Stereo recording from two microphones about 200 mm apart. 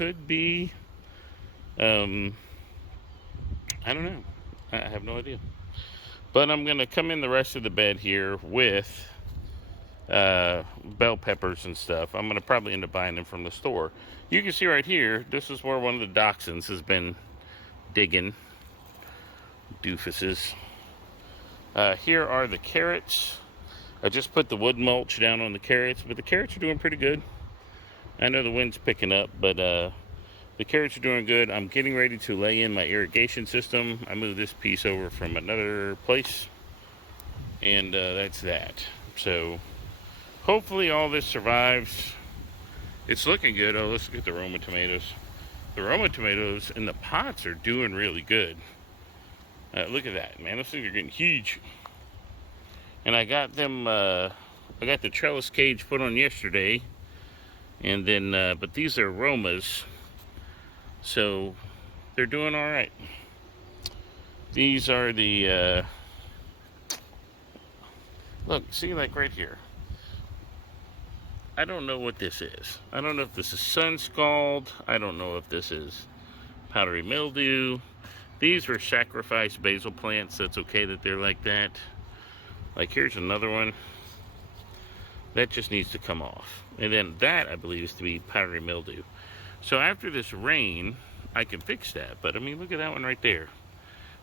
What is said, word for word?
could be. Um, I don't know. I have no idea. But I'm going to come in the rest of the bed here with uh, bell peppers and stuff. I'm going to probably end up buying them from the store. You can see right here, this is where one of the dachshunds has been digging. Doofuses. Uh, here are the carrots. I just put the wood mulch down on the carrots, but the carrots are doing pretty good. I know the wind's picking up, but uh, the carrots are doing good. I'm getting ready to lay in my irrigation system. I moved this piece over from another place, and uh, that's that. So hopefully all this survives. It's looking good. Oh, let's look at the Roma tomatoes. The Roma tomatoes in the pots are doing really good. Uh, look at that, man. Those things are getting huge. And I got them, uh, I got the trellis cage put on yesterday. And then, uh, but these are Romas. So they're doing all right. These are the, uh, look, see, like right here. I don't know what this is. I don't know if this is sun scald. I don't know if this is powdery mildew. These were sacrificed basil plants. That's okay that they're like that. Like here's another one. That just needs to come off. And then that, I believe, is to be powdery mildew. So after this rain, I can fix that. But I mean, look at that one right there.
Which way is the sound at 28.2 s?
15° left (ahead or behind).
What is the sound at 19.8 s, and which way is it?
Speech, 15° left (ahead or behind).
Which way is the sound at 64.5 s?
15° left (ahead or behind).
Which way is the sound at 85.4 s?
10° left (ahead or behind).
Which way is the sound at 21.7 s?
15° left (ahead or behind).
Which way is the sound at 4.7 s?
15° left (ahead or behind).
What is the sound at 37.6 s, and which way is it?
Speech, 10° left (ahead or behind).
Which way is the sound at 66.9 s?
20° left (ahead or behind).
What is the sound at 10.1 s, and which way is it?
Speech, 15° left (ahead or behind).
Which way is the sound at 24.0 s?
15° left (ahead or behind).